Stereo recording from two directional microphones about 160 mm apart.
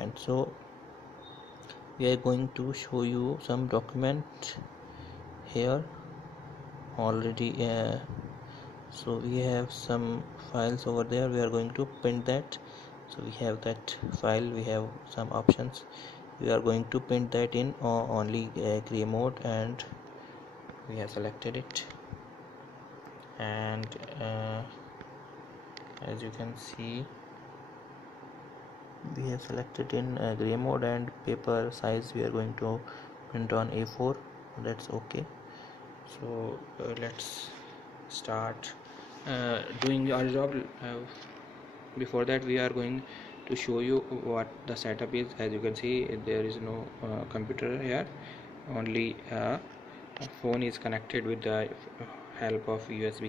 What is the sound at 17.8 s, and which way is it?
Speech, 25° left (ahead or behind).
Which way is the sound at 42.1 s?
5° left (ahead or behind).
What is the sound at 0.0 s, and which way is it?
Speech, 25° left (ahead or behind).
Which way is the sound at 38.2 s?
15° left (ahead or behind).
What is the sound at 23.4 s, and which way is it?
Speech, 25° left (ahead or behind).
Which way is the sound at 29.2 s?
20° left (ahead or behind).